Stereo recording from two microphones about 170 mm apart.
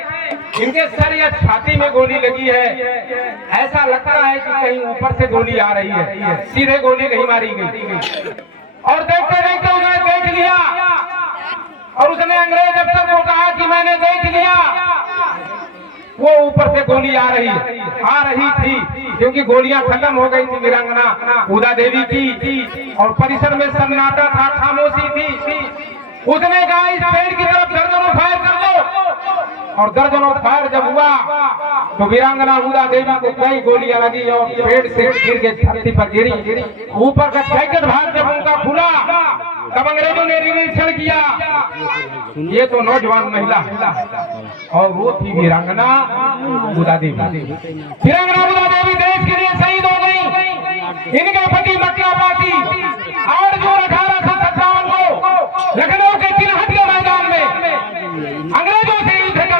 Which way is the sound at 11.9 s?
40° right (ahead or behind).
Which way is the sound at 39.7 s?
40° right (ahead or behind).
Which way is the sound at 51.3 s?
40° right (ahead or behind).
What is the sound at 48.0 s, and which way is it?
Speech, 40° right (ahead or behind).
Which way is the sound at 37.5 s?
40° right (ahead or behind).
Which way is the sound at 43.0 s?
40° right (ahead or behind).